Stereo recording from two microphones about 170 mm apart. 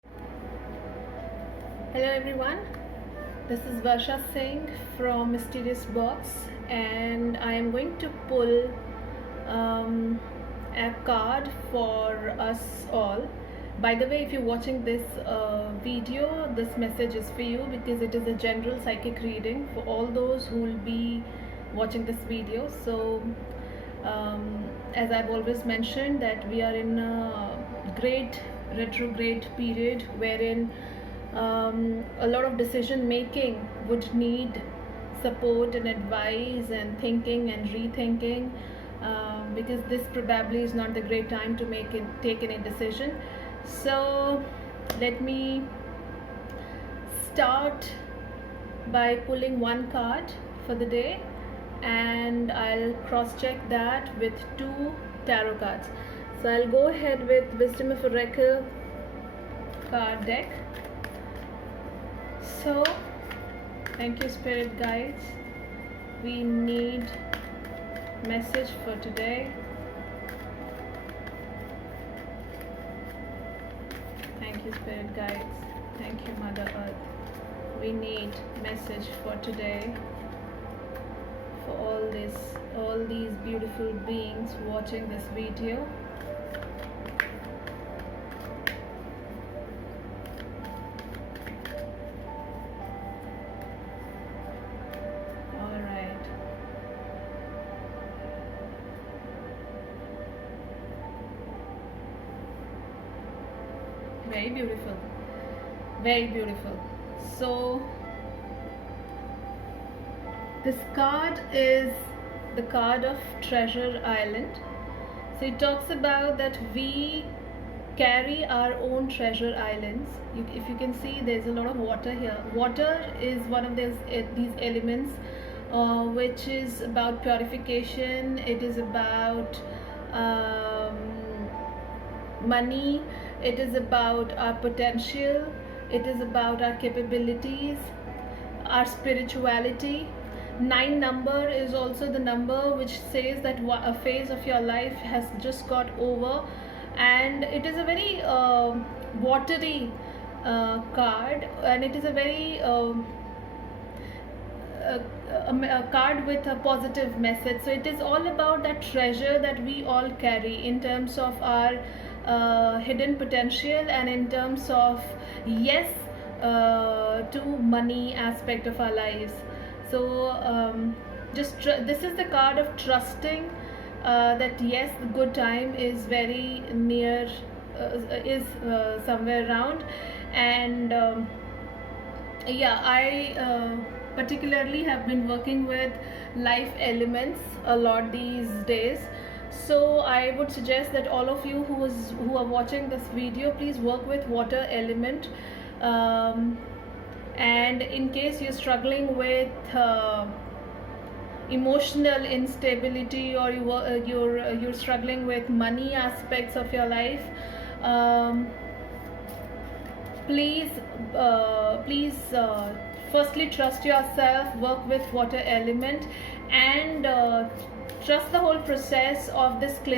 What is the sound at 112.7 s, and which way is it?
A woman's voice, 75° left (ahead or behind).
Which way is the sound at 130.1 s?
70° left (ahead or behind).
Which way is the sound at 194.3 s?
75° left (ahead or behind).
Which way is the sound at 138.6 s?
70° left (ahead or behind).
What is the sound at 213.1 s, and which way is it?
A woman's voice, 70° left (ahead or behind).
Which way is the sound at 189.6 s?
75° left (ahead or behind).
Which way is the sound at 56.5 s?
85° left.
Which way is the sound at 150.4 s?
70° left (ahead or behind).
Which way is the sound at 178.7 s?
70° left (ahead or behind).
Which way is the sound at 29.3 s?
75° left (ahead or behind).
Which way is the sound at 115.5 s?
65° left (ahead or behind).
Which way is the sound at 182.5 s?
70° left (ahead or behind).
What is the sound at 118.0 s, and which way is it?
A woman's voice, 70° left (ahead or behind).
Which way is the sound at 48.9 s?
75° left (ahead or behind).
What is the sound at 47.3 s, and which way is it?
Speech, 70° left (ahead or behind).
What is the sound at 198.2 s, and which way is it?
A woman's voice, 70° left (ahead or behind).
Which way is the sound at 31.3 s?
70° left (ahead or behind).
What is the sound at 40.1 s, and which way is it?
A woman's voice, 70° left (ahead or behind).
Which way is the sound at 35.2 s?
70° left (ahead or behind).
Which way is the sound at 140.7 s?
70° left (ahead or behind).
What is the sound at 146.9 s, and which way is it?
A woman's voice, 70° left (ahead or behind).